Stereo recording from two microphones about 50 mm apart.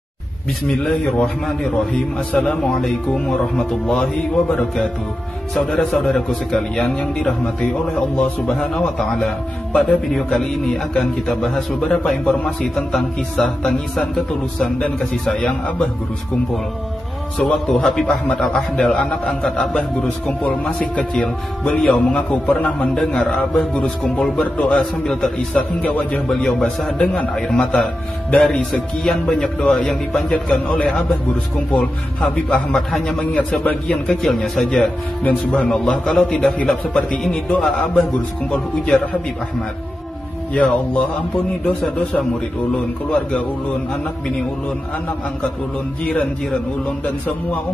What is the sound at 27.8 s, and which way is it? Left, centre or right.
Speech, left.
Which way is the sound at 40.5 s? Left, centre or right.
Left.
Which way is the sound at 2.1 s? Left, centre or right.
Left.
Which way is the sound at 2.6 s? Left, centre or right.
Centre.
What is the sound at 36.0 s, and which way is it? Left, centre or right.
Music, centre.